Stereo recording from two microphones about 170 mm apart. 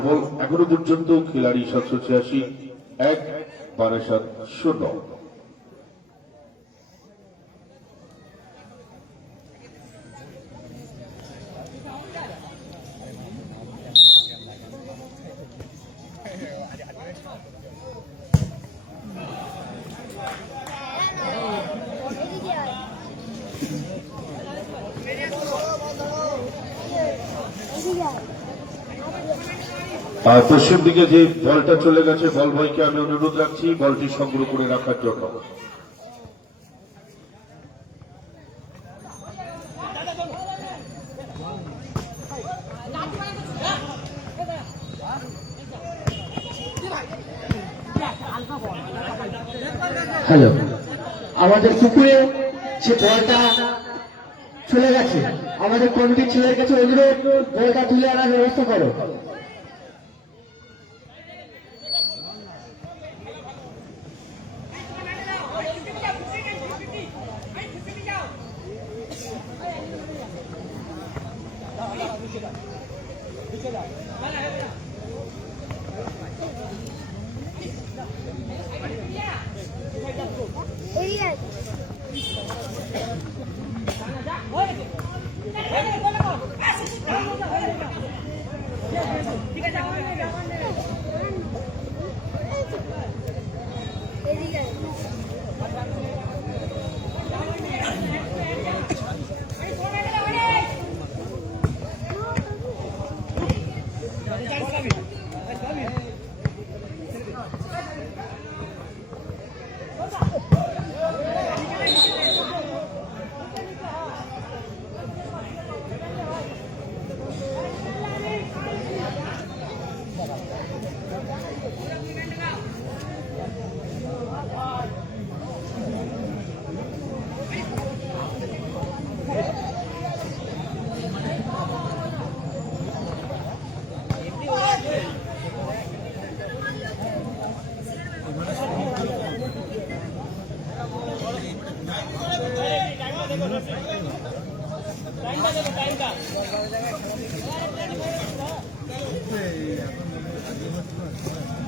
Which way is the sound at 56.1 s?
50° left (ahead or behind).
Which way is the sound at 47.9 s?
10° left (ahead or behind).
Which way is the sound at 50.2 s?
45° left (ahead or behind).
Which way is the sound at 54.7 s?
65° left (ahead or behind).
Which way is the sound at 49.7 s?
25° right (ahead or behind).